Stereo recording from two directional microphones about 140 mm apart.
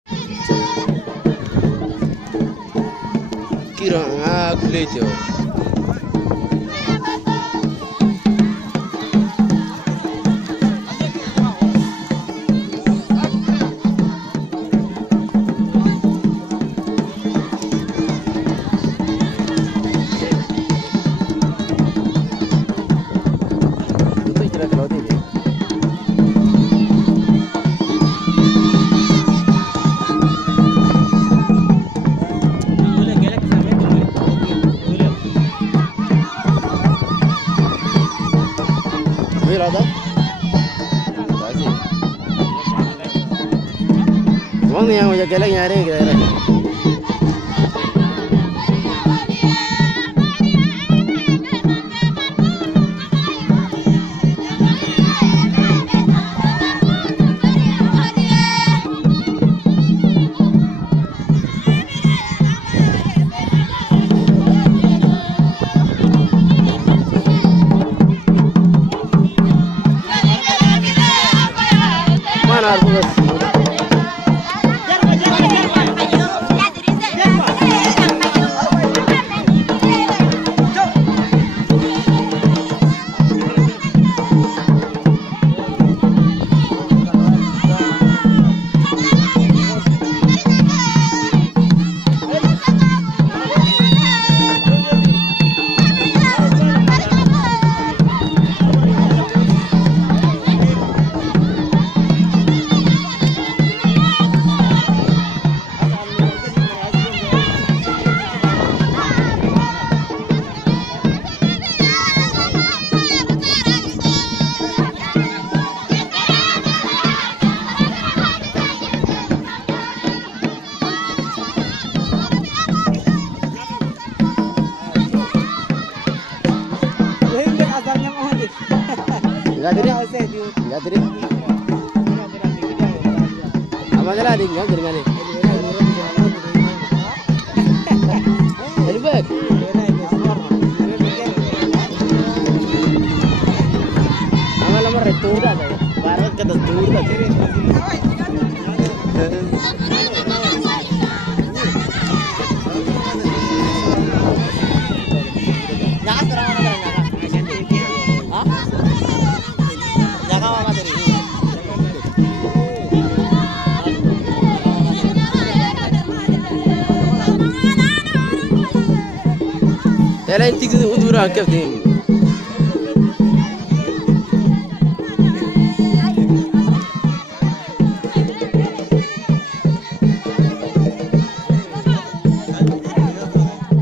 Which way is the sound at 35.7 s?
15° left (ahead or behind).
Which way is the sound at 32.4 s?
35° left (ahead or behind).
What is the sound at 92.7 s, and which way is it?
Music, centre (ahead or behind).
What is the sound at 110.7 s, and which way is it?
Music, 10° right (ahead or behind).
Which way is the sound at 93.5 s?
25° right (ahead or behind).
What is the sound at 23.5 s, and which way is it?
Music, 30° left (ahead or behind).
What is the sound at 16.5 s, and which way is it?
Music, 20° left (ahead or behind).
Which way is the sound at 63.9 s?
45° left (ahead or behind).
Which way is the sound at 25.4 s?
30° left (ahead or behind).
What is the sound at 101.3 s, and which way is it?
Music, 15° right (ahead or behind).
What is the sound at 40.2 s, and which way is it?
Music, 30° left (ahead or behind).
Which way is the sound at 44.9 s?
20° right (ahead or behind).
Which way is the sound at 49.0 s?
10° left (ahead or behind).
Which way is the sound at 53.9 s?
50° left (ahead or behind).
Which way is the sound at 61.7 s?
55° left (ahead or behind).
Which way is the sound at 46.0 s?
40° left (ahead or behind).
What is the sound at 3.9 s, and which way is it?
Speech, 15° right (ahead or behind).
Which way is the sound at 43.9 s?
15° left (ahead or behind).